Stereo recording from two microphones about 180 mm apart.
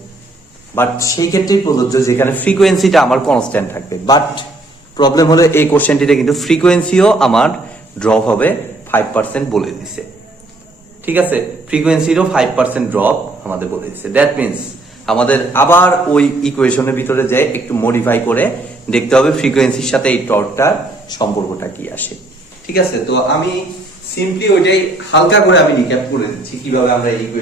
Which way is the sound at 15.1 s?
5° left (ahead or behind).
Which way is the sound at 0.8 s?
15° left (ahead or behind).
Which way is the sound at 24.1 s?
70° left (ahead or behind).